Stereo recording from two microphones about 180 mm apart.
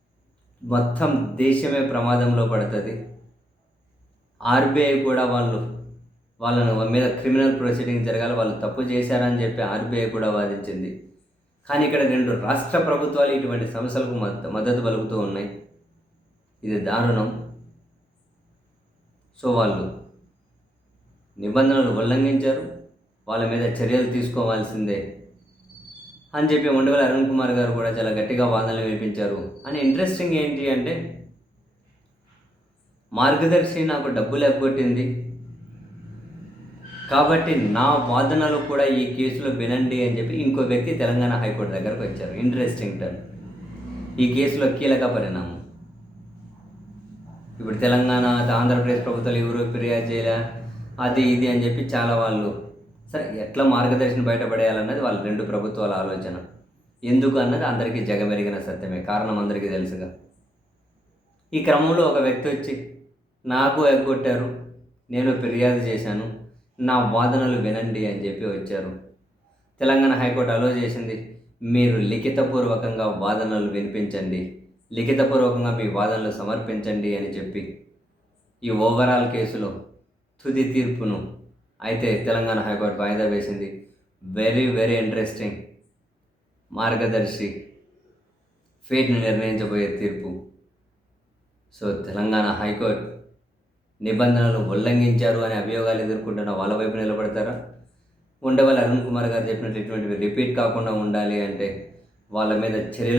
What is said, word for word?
మొత్తం దేశమే ప్రమాదంలో పడుతుంది. ఆర్బీఐ కూడా వాళ్ళు వాళ్ళను మీద క్రిమినల్ ప్రొసీడింగ్ జరగాలి, వాళ్ళు తప్పు చేశారని చెప్పి ఆర్బీఐ కూడా వాదించింది. కానీ ఇక్కడ రెండు రాష్ట్ర ప్రభుత్వాలు ఇటువంటి సమస్యలకు మద్దతు పలుకుతూ ఉన్నాయి. ఇది దారుణం. సో వాళ్ళు నిబంధనలు ఉల్లంఘించారు, వాళ్ళ మీద చర్యలు తీసుకోవాల్సిందే అని చెప్పి ఉండవల్లి అరుణ్ కుమార్ గారు కూడా చాలా గట్టిగా వాదనలు వినిపించారు. అని ఇంట్రెస్టింగ్ ఏంటి అంటే, మార్గదర్శి నాకు డబ్బులు ఎగ్గొట్టింది కాబట్టి నా వాదనలు కూడా ఈ కేసులో వినండి అని చెప్పి ఇంకో వ్యక్తి తెలంగాణ హైకోర్టు దగ్గరకు వచ్చారు. Interesting turn. ఈ కేసులో కీలక పరిణామం. ఇప్పుడు తెలంగాణ ఆంధ్రప్రదేశ్ ప్రభుత్వాలు ఎవరు ఫిర్యాదు చేయలే అది ఇది అని చెప్పి చాలా వాళ్ళు సరే ఎట్లా మార్గదర్శనం బయటపడేయాలన్నది వాళ్ళ రెండు ప్రభుత్వాల ఆలోచన. ఎందుకు అన్నది అందరికీ జగమెరిగిన సత్యమే, కారణం అందరికీ తెలుసుగా. ఈ క్రమంలో ఒక వ్యక్తి వచ్చి నాకు ఎగ్గొట్టారు, నేను ఫిర్యాదు చేశాను, నా వాదనలు వినండి అని చెప్పి వచ్చారు. తెలంగాణ హైకోర్టు అలో చేసింది, మీరు లిఖితపూర్వకంగా వాదనలు వినిపించండి, లిఖితపూర్వకంగా మీ వాదనలు సమర్పించండి అని చెప్పి ఈ ఓవరాల్ కేసులో తుది తీర్పును అయితే తెలంగాణ హైకోర్టు వాయిదా వేసింది. Very very interesting. మార్గదర్శి ఫేట్ను నిర్ణయించబోయే తీర్పు. సో తెలంగాణ హైకోర్టు నిబంధనలు ఉల్లంఘించారు అనే అభియోగాలు ఎదుర్కొంటున్న వాళ్ళ వైపు నిలబడతారా? ఉండవల్లి అరుణ్ కుమార్ గారు చెప్పినట్లు ఇటువంటివి రిపీట్ కాకుండా ఉండాలి అంటే వాళ్ళ మీద చర్యలు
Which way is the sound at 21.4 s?
5° left (ahead or behind).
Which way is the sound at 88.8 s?
5° left (ahead or behind).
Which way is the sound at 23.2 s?
5° left (ahead or behind).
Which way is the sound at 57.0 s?
Centre (ahead or behind).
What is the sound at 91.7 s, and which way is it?
A man's voice, centre (ahead or behind).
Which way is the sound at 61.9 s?
5° left (ahead or behind).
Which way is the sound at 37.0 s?
5° left (ahead or behind).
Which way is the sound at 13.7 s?
5° left (ahead or behind).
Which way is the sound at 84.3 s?
5° left (ahead or behind).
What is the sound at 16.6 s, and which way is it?
Speech, 5° left (ahead or behind).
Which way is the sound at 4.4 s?
5° left (ahead or behind).